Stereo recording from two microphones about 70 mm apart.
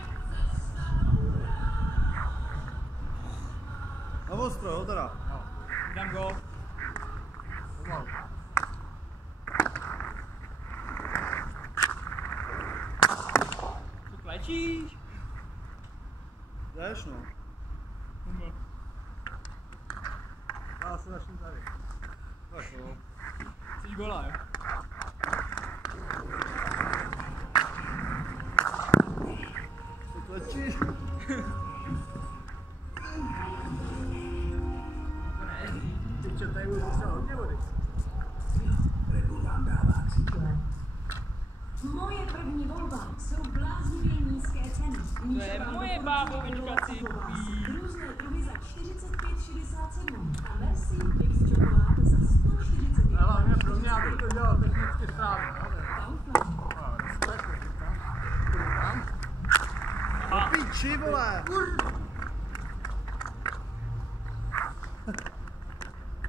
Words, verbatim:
Na ostro, teda. No, dám gól. Pomalu. Co klečíš? Jdeš, no. Hm. Já se začnu tady. Tak jo. Chceš góla, jo? Co klečíš? Ty tady budu potřeba hodně vody. Regulán dává křídle. Moje první volba jsou bláznivě nízké ceny. To je moje bábovička, ty pí. Různé druhy za čtyřicet pět šedesát sedm a Merci Mix čokolády za sto čtyřicet pět. Ale hlavně pro mě, abych to dělal technicky správně. A píči, vole!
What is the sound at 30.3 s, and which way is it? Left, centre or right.
Rowboat, left.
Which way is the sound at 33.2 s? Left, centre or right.
Left.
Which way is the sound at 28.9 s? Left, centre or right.
Left.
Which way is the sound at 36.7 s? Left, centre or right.
Centre.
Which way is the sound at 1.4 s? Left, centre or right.
Left.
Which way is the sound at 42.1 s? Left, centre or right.
Left.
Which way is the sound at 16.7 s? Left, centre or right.
Left.